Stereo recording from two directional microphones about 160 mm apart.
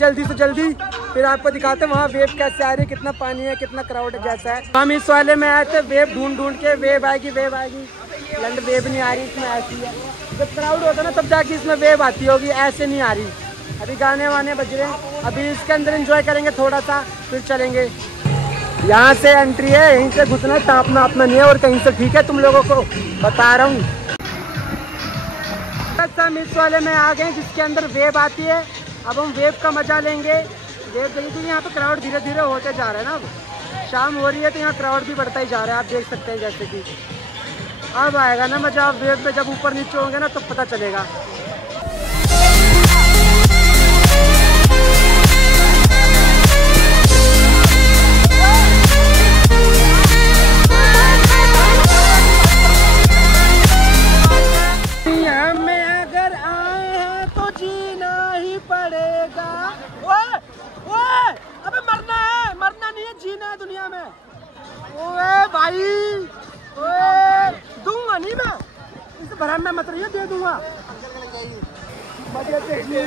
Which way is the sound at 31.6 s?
15° left (ahead or behind).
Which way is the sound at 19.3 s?
10° right (ahead or behind).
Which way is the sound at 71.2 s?
25° left (ahead or behind).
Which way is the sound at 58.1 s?
25° left (ahead or behind).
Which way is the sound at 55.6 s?
30° left (ahead or behind).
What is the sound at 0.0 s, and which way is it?
Speech, 10° left (ahead or behind).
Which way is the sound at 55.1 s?
15° left (ahead or behind).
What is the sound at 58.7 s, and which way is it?
Music, 25° left (ahead or behind).